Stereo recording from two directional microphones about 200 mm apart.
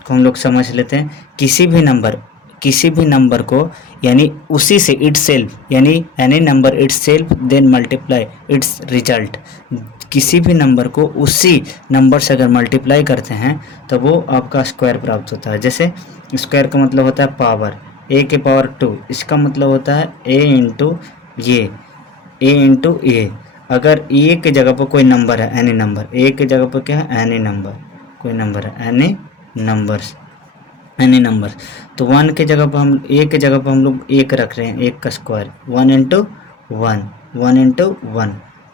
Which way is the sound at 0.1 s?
60° left (ahead or behind).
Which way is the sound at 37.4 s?
55° left (ahead or behind).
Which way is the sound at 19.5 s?
60° left (ahead or behind).